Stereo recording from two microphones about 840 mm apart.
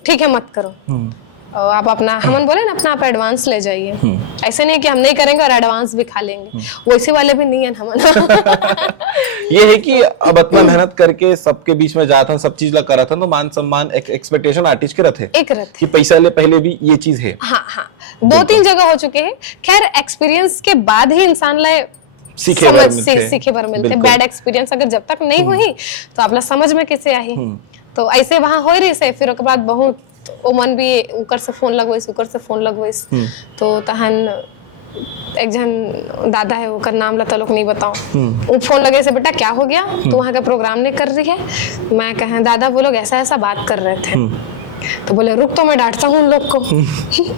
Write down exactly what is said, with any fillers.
ठीक है मत करो, आप अपना हम बोले ना अपना आप एडवांस ले जाइए। ऐसे नहीं कि हम नहीं करेंगे और एडवांस भी खा लेंगे, वैसे वाले भी नहीं है हम। ये है कि अब इतना मेहनत करके सबके बीच में जाता सब चीज ला करा था तो मान सम्मान एक एक्सपेक्टेशन आर्टिस्ट के रहते एक रहते कि पैसा ले पहले भी ये चीज है। हाँ हाँ दो तीन जगह हो चुके हैं। खैर एक्सपीरियंस के बाद ही इंसान लाए सीखे बर मिलते, सीखे बर मिलते। बैड एक्सपीरियंस अगर जब तक नहीं हुई तो आपला समझ में कैसे आई। तो ऐसे वहां हो रही से फिर उसके बाद बहुत ओ मन भी उकर से फोन लगवाइस उकर से फोन लगवाइस तो तहन एक जन दादा है उकर नाम लता लोग नहीं बताओ वो फोन लगे से बेटा क्या हो गया तो वहाँ का प्रोग्राम नहीं कर रही है। मैं कहें दादा वो लोग ऐसा ऐसा बात कर रहे थे तो बोले रुक तो मैं डांटता हूँ उन लोग को।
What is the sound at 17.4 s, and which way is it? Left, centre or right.
A woman's voice, left.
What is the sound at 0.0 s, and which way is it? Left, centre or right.
A woman's voice, left.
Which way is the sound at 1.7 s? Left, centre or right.
Left.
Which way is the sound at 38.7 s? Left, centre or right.
Left.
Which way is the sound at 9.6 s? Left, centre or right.
Right.